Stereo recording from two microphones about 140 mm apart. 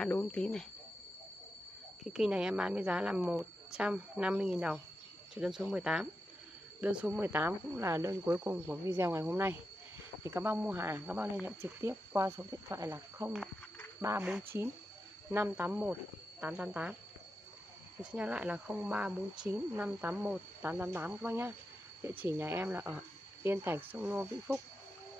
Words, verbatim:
Đốm tí này. Cái kỳ này em bán với giá là một trăm năm mươi nghìn đồng cho đơn số mười tám. Đơn số mười tám cũng là đơn cuối cùng của video ngày hôm nay. Thì các bác mua hàng, các bác liên hệ trực tiếp qua số điện thoại là không ba bốn chín năm tám một tám tám tám. Em sẽ nhắc lại là không ba bốn chín năm tám một tám tám tám các bác nhé. Địa chỉ nhà em là ở Yên Thạch, Sông Lô, Vĩnh Phúc.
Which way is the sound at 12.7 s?
20° right (ahead or behind).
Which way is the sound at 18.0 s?
10° right (ahead or behind).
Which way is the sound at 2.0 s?
5° right (ahead or behind).